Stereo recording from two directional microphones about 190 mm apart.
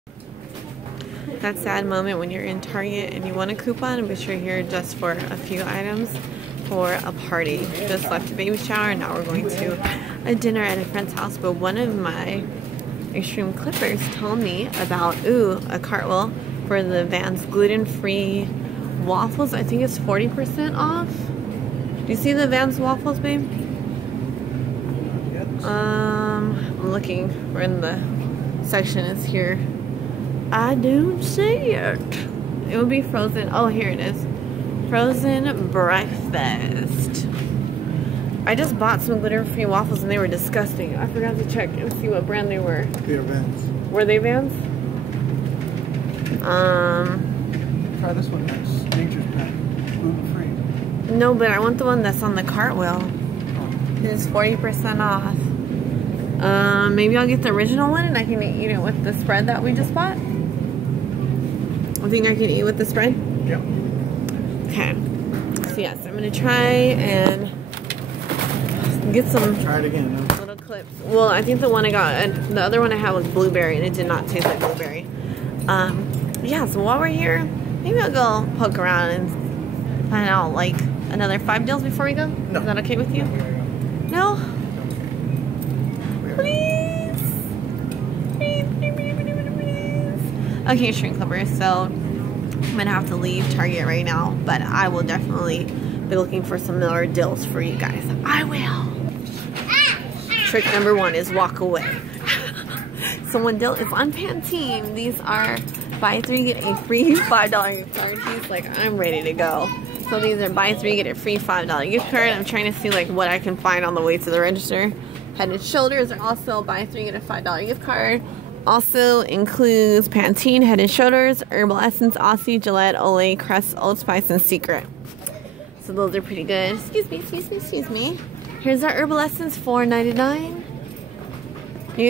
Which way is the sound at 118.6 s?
45° right (ahead or behind).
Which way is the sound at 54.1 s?
15° right (ahead or behind).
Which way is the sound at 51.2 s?
5° right (ahead or behind).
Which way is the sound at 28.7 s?
20° right (ahead or behind).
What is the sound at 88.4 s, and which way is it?
Vehicle, centre (ahead or behind).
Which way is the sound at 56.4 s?
5° right (ahead or behind).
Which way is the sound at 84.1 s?
5° left (ahead or behind).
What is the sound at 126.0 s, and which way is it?
Speech, 5° right (ahead or behind).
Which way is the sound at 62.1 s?
20° right (ahead or behind).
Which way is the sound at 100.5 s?
5° left (ahead or behind).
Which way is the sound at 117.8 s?
35° right (ahead or behind).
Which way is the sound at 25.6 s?
5° right (ahead or behind).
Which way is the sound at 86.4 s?
Centre (ahead or behind).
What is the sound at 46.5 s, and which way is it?
Speech, 10° right (ahead or behind).